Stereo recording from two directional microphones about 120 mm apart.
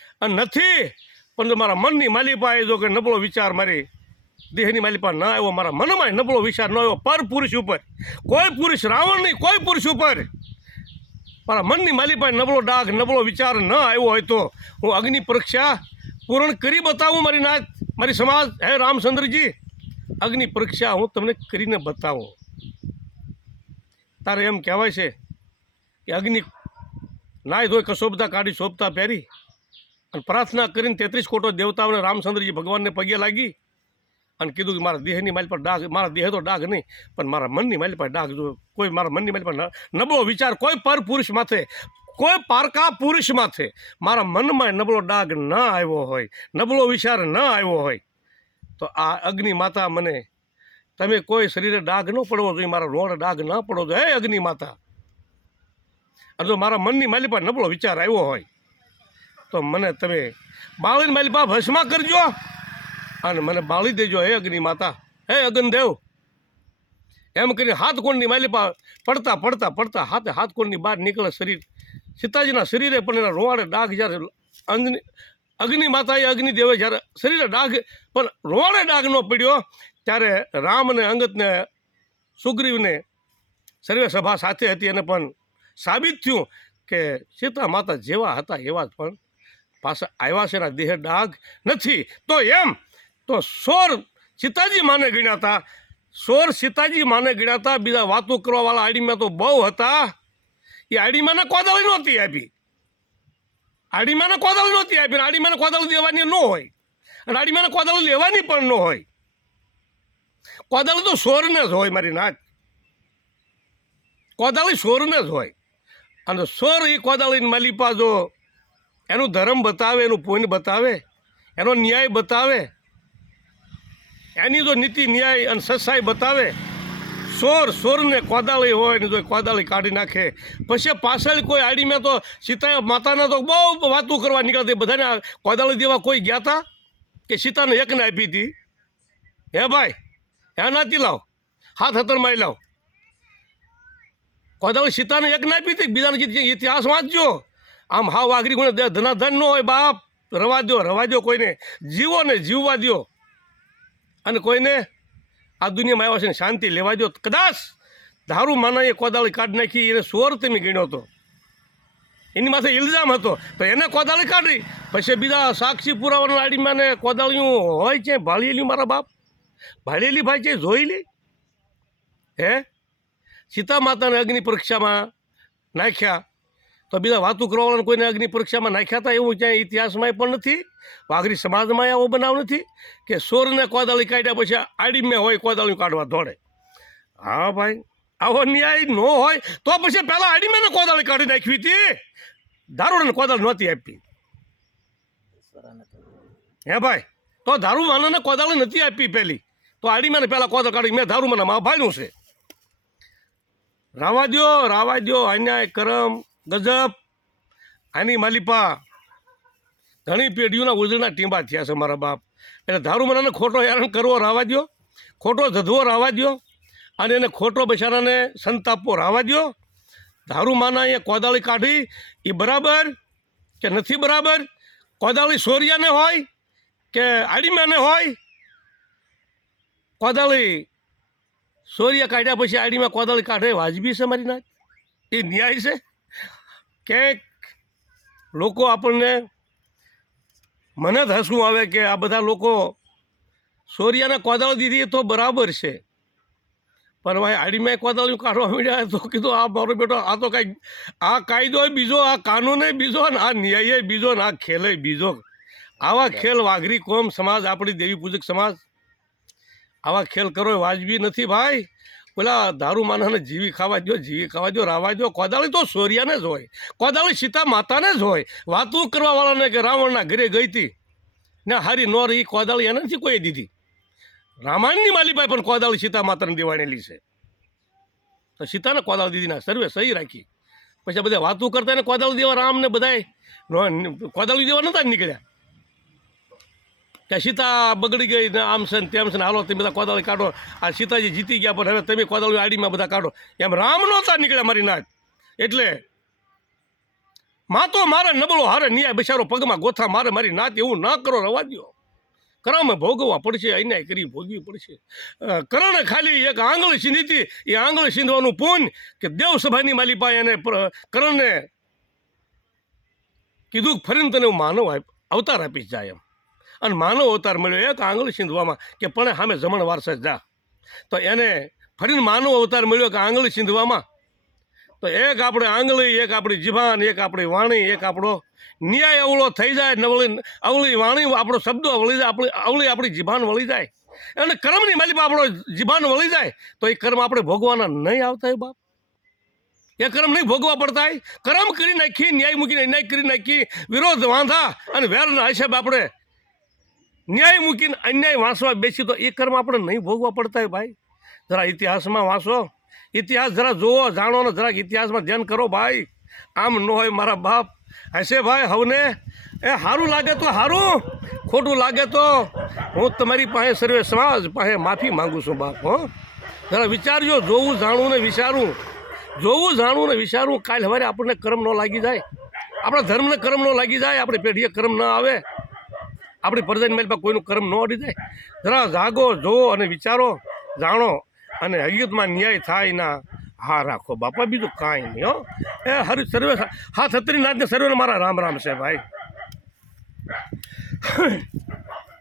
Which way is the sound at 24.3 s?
35° left (ahead or behind).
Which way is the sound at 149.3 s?
45° left (ahead or behind).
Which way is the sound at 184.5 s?
35° left (ahead or behind).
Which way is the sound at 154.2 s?
30° left (ahead or behind).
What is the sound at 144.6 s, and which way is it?
A man's voice, 35° left (ahead or behind).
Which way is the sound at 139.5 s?
35° left (ahead or behind).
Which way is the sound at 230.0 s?
35° left (ahead or behind).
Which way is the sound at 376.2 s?
20° left (ahead or behind).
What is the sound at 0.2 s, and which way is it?
A man's voice, 35° left (ahead or behind).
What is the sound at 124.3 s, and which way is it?
Speech, 35° left (ahead or behind).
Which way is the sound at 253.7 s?
35° left (ahead or behind).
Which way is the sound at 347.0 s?
30° left (ahead or behind).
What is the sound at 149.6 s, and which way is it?
Speech, 25° left (ahead or behind).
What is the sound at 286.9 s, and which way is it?
A man's voice, 45° left (ahead or behind).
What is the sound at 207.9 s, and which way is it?
Speech, 30° left (ahead or behind).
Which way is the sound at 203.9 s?
25° left (ahead or behind).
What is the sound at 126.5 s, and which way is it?
Speech, 50° left (ahead or behind).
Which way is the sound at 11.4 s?
30° left (ahead or behind).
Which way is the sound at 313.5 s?
30° left (ahead or behind).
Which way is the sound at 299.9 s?
30° left (ahead or behind).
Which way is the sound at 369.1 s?
25° left (ahead or behind).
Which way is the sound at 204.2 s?
35° left (ahead or behind).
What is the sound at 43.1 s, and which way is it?
A man's voice, 40° left (ahead or behind).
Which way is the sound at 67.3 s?
35° left (ahead or behind).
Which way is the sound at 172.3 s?
30° left (ahead or behind).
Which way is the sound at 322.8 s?
30° left (ahead or behind).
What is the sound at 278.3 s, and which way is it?
A man's voice, 35° left (ahead or behind).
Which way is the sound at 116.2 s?
35° left (ahead or behind).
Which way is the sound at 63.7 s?
30° left (ahead or behind).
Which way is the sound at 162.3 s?
30° left (ahead or behind).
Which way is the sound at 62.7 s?
30° left (ahead or behind).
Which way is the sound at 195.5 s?
45° right (ahead or behind).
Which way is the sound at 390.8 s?
20° left (ahead or behind).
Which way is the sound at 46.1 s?
30° left (ahead or behind).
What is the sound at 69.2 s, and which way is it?
A man's voice, 30° left (ahead or behind).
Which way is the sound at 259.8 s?
40° left (ahead or behind).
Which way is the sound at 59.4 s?
30° left (ahead or behind).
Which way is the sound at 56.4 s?
30° left (ahead or behind).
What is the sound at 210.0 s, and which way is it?
A man's voice, 40° left (ahead or behind).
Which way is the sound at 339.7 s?
30° left (ahead or behind).